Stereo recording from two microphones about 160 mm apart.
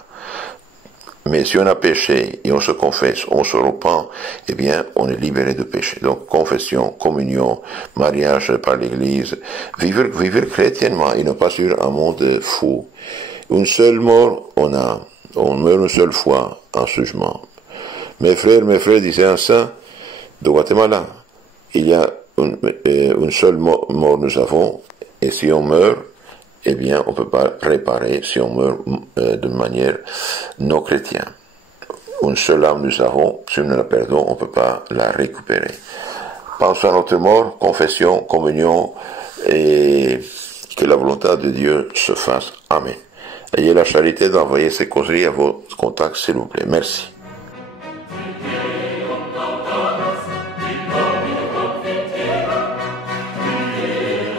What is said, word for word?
Mais si on a péché et on se confesse, on se repent, eh bien, on est libéré de péché. Donc, confession, communion, mariage par l'Église, vivre, vivre chrétiennement et ne pas sur un monde fou. Une seule mort, on a, on meurt une seule fois en jugement. Mes frères, mes frères, disait un saint de Guatemala, il y a une, une seule mort, mort nous avons, et si on meurt, eh bien, on ne peut pas réparer si on meurt euh, de manière non chrétienne. Une seule âme nous avons, si nous la perdons, on ne peut pas la récupérer. Pensons à notre mort, confession, communion, et que la volonté de Dieu se fasse. Amen. Ayez la charité d'envoyer ces causeries à vos contacts, s'il vous plaît. Merci.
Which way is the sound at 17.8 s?
25° right (ahead or behind).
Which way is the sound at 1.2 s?
10° right (ahead or behind).